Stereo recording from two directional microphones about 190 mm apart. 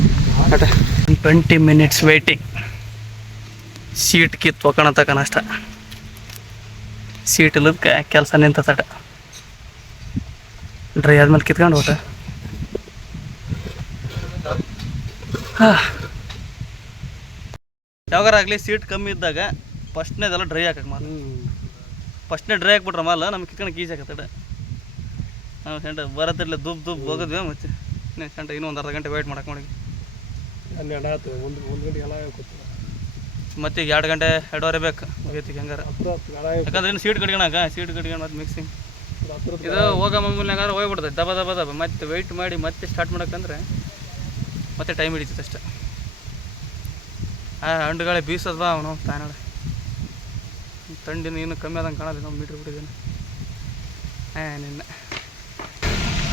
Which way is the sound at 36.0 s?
45° left (ahead or behind).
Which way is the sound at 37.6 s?
5° left (ahead or behind).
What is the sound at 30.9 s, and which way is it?
Speech, 50° left (ahead or behind).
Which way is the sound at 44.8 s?
Centre (ahead or behind).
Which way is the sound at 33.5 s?
5° left (ahead or behind).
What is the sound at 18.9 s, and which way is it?
Speech, 5° left (ahead or behind).